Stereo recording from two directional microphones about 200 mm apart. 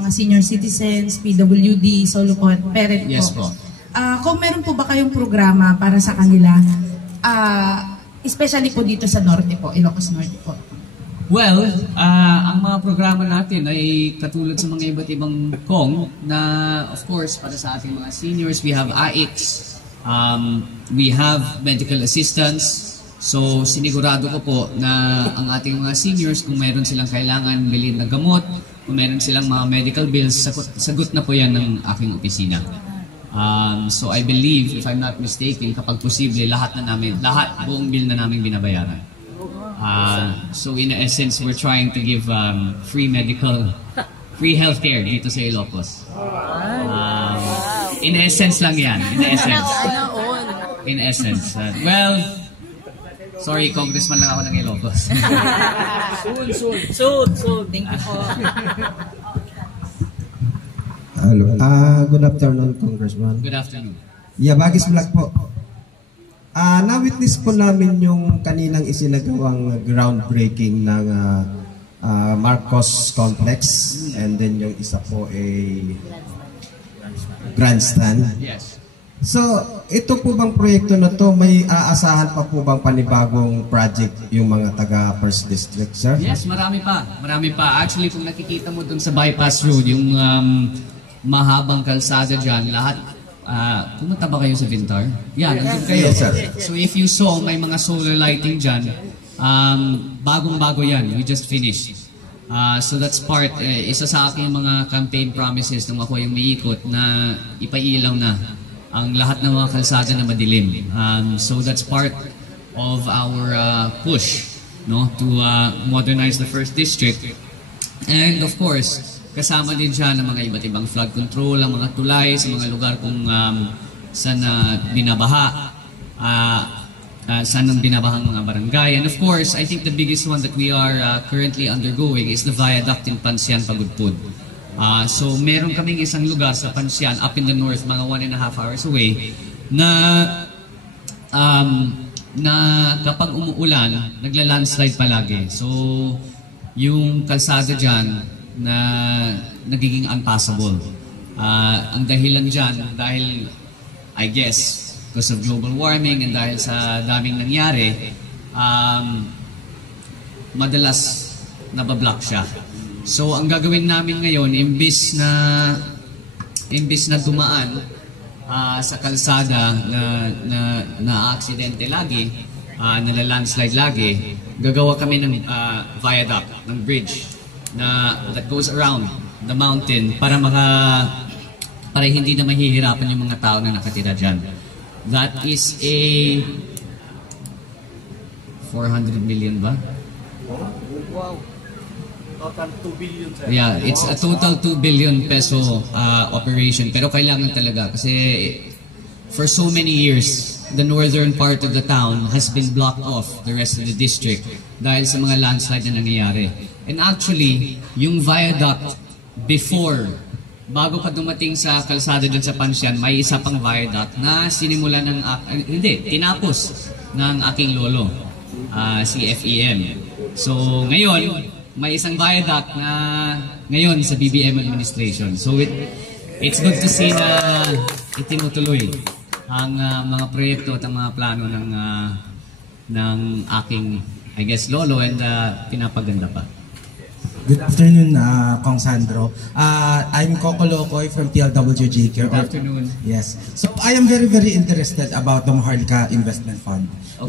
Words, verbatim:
mga senior citizens, P W D, solo parent po. Yes po. Uh, kung meron po ba kayong programa para sa kanila, uh, especially po dito sa Norte po, Ilocos Norte po? Well, uh, ang mga programa natin ay katulad sa mga iba't ibang kong na, of course, para sa ating mga seniors, we have A I X, um, we have medical assistance. So, sinigurado ko po na ang ating mga seniors, kung meron silang kailangan bilhin na gamot, kung meron silang mga medical bills, sagot, sagot na po yan ng aking opisina. Um, so, I believe, if I'm not mistaken, kapag posible, lahat na namin, lahat, buong bill na namin binabayaran. Uh, so in essence, we're trying to give um, free medical, free healthcare dito sa Ilocos. Um, in essence lang yan. In essence. In essence. Uh, well, sorry, congressman lang ako ng Ilocos. Soon, soon. Soon, soon. Thank you po. Hello. Uh, good afternoon, Congressman. Good afternoon. Yabagis Black po. Uh, na-witness po namin yung kaninang isinagawang groundbreaking ng uh, uh, Marcos Complex, and then yung isa po ay grandstand. Yes. So, ito po bang proyekto na to, may aasahan pa po bang panibagong project yung mga taga First District, sir? Yes, marami pa. Marami pa. Actually, kung nakikita mo dun sa bypass road, yung um, mahabang kalsada dyan, lahat. Uh, pumunta ba kayo sa Vintar? Yeah, nandun kayo. Yes, sir. So if you saw, may mga solar lighting dyan. Um, bagong-bago yan. We just finished. Uh, so that's part, eh, isa sa aking mga campaign promises nung ako yung liikot na ipailaw na ang lahat ng mga kalsada na madilim. Um, so that's part of our uh, push, no, to uh, modernize the First District. And of course, kasama din dyan ang mga iba't ibang flood control, ang mga tulay sa mga lugar kung um, saan uh, binabaha, uh, uh, saan ang binabahang mga barangay. And of course, I think the biggest one that we are uh, currently undergoing is the viaduct in Pansian, Pagudpud. Uh, so meron kaming isang lugar sa Pansian, up in the north, mga one and a half hours away, na um, na kapag umuulan, nagla-landslide palagi. So yung kalsada dyan, na nagiging unpassable. Uh, ang dahilan dyan, dahil, I guess, because of global warming and dahil sa daming nangyari, um, madalas nabablock siya. So, ang gagawin namin ngayon, imbis na, imbis na dumaan uh, sa kalsada na, na, na aksidente lagi, uh, nalalandslide lagi, gagawa kami ng uh, viaduct, ng bridge, na that goes around the mountain para maka para hindi na mahihirapan yung mga tao na nakatira dyan. That is a four hundred million ba? Wow. Total two billion. Yeah, it's a total two billion peso uh, operation, pero kailangan talaga kasi for so many years the northern part of the town has been blocked off the rest of the district dahil sa mga landslide na nangyayari. And actually, yung viaduct before, bago pa dumating sa kalsada dyan sa Pansian, may isa pang viaduct na sinimulan ng, uh, hindi, tinapos ng aking lolo, uh, si F E M. So ngayon, may isang viaduct na ngayon sa B B M administration. So it, it's good to see na itinutuloy ang uh, mga proyekto at ang mga plano ng, uh, ng aking, I guess, lolo, and uh, pinapaganda pa. Good afternoon, uh, Kong Sandro. Uh, I'm Coco Locoy from T L W J Care. Good afternoon. Yes. So I am very, very interested about the Maharlika Investment Fund. Okay.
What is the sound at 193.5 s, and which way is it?
A man's voice, 40° right (ahead or behind).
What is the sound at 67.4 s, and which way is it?
A man's voice, 35° right (ahead or behind).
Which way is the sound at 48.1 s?
40° right (ahead or behind).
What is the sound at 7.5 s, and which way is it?
Speech, 40° right (ahead or behind).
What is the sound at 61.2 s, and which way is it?
A man's voice, 35° right (ahead or behind).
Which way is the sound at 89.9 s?
40° right (ahead or behind).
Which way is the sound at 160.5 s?
40° right (ahead or behind).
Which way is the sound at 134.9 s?
35° right (ahead or behind).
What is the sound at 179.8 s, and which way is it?
A man's voice, 40° right (ahead or behind).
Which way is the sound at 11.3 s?
40° right (ahead or behind).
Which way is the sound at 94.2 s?
40° right (ahead or behind).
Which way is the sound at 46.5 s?
15° right (ahead or behind).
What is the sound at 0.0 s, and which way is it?
Speech, 35° right (ahead or behind).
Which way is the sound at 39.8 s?
40° right (ahead or behind).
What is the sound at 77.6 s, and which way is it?
A man's voice, 35° right (ahead or behind).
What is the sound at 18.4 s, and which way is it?
Speech, 35° right (ahead or behind).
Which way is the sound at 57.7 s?
35° right (ahead or behind).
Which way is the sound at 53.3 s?
40° right (ahead or behind).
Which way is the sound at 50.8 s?
40° right (ahead or behind).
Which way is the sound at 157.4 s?
40° right (ahead or behind).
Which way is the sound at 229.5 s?
40° right (ahead or behind).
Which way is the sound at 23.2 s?
35° right (ahead or behind).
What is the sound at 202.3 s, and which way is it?
A man's voice, 35° right (ahead or behind).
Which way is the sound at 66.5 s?
40° right (ahead or behind).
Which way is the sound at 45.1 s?
35° right (ahead or behind).